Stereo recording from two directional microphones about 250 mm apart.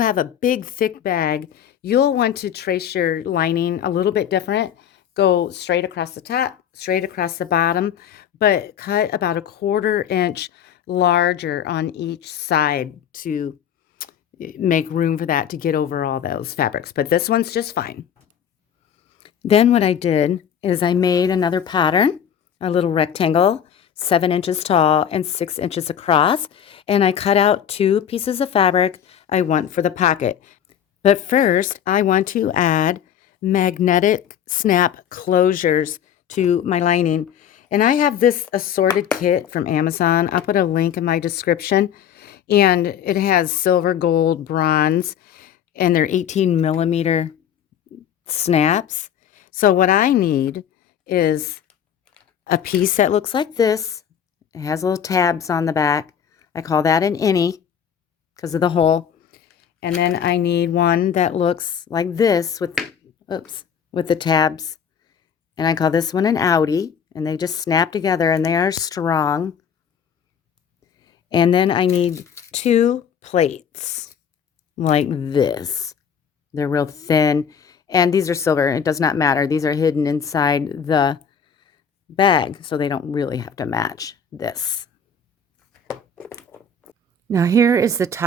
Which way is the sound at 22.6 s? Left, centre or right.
Left.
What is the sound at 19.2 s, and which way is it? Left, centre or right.
A woman's voice, left.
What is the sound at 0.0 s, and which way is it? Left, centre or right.
Speech, left.